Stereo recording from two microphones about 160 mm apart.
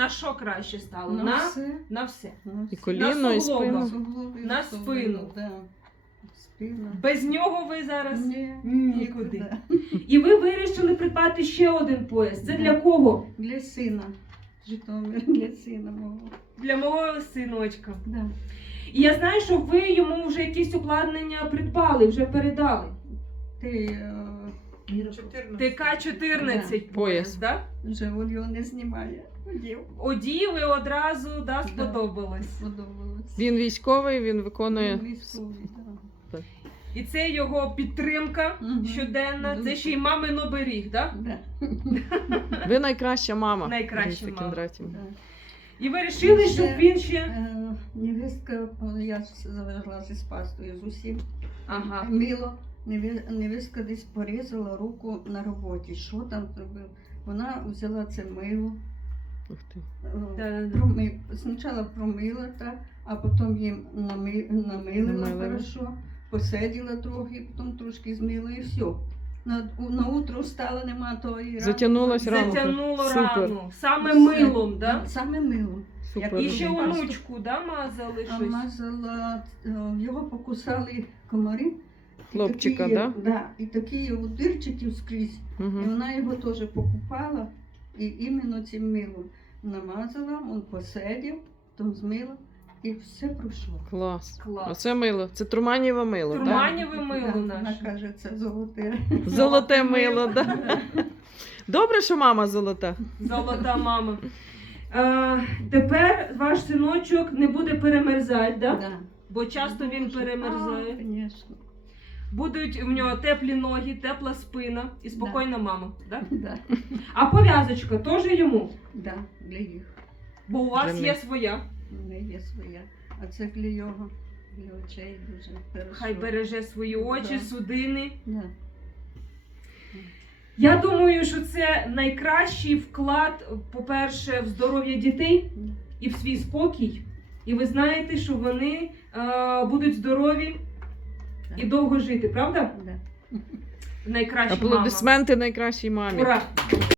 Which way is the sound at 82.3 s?
15° left (ahead or behind).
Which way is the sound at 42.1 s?
10° left (ahead or behind).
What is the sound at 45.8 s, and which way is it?
A woman's voice, 15° right (ahead or behind).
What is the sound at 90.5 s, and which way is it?
Speech, 25° right (ahead or behind).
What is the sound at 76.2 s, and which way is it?
Speech, 15° left (ahead or behind).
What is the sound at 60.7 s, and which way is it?
A woman's voice, 25° right (ahead or behind).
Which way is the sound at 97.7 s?
20° right (ahead or behind).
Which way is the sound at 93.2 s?
15° right (ahead or behind).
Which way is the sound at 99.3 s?
10° left (ahead or behind).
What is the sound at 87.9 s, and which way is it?
Speech, 25° right (ahead or behind).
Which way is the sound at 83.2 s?
25° right (ahead or behind).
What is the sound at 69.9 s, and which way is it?
A man's voice, 25° right (ahead or behind).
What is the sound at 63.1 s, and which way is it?
A man's voice, 25° right (ahead or behind).